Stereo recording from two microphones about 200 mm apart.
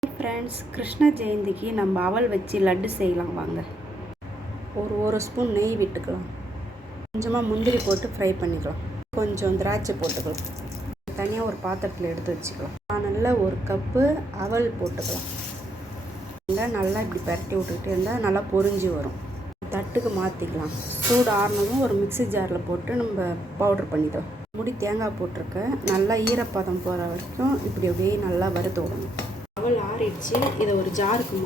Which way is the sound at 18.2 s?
15° right (ahead or behind).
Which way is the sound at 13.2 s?
15° right (ahead or behind).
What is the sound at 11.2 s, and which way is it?
A woman's voice, 10° right (ahead or behind).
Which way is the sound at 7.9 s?
15° right (ahead or behind).